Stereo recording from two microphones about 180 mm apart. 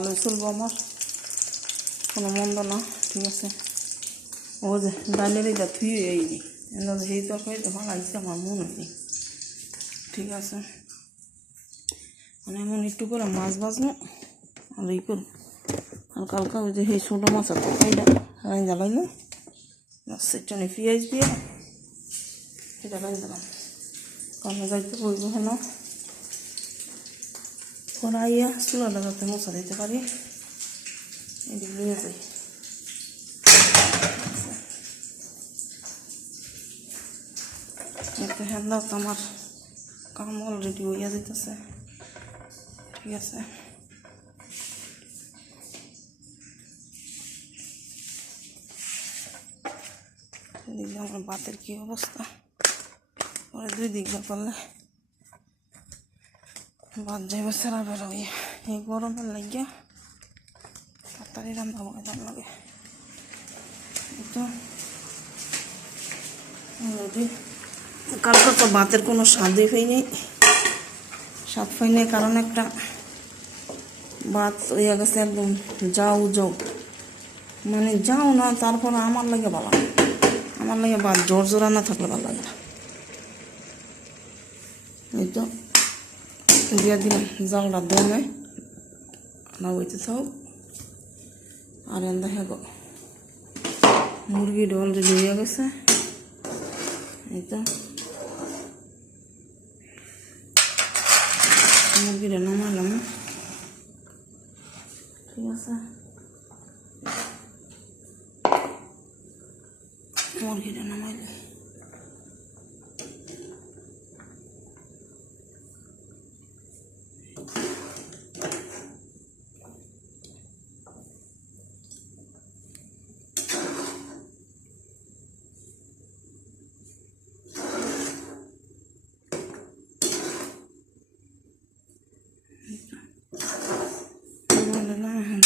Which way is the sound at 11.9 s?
5° left (ahead or behind).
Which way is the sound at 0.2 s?
Centre (ahead or behind).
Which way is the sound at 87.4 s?
5° left (ahead or behind).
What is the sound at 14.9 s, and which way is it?
Speech, centre (ahead or behind).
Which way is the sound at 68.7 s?
10° right (ahead or behind).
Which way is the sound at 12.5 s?
5° left (ahead or behind).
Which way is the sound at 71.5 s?
5° left (ahead or behind).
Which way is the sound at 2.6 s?
5° right (ahead or behind).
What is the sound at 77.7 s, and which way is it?
Speech, 15° left (ahead or behind).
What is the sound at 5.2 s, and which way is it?
Speech, centre (ahead or behind).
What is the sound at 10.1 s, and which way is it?
Speech, centre (ahead or behind).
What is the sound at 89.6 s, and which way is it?
Speech, centre (ahead or behind).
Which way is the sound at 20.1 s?
Centre (ahead or behind).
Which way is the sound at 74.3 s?
15° left (ahead or behind).